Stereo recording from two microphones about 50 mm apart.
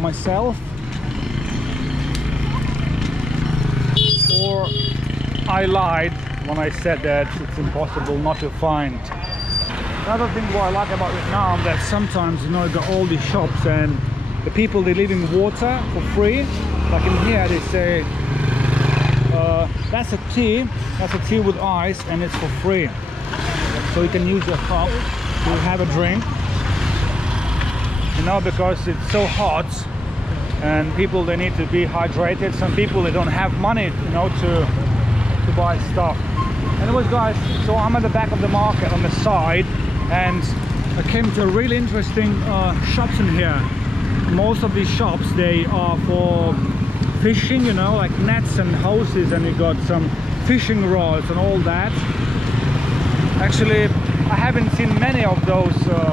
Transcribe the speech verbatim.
myself, or I lied when I said that it's impossible not to find. Another thing what I like about Vietnam, that sometimes, you know, you got all these shops and the people, they live in water for free. Like in here they say uh, that's a tea, that's a tea with ice and it's for free. So you can use your cup to have a drink. You know, because it's so hot and people, they need to be hydrated. Some people, they don't have money, you know, to to buy stuff. Anyways guys, so I'm at the back of the market on the side, and I came to really interesting uh, shops in here. Most of these shops, they are for fishing, you know, like nets and hoses, and you got some fishing rods and all that. Actually, I haven't seen many of those uh,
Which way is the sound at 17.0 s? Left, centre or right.
Right.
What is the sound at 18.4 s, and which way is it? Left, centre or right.
Vehicle, right.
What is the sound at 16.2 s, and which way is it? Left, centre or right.
Speech, right.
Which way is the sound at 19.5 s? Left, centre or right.
Right.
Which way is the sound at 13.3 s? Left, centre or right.
Right.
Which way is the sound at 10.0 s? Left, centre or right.
Right.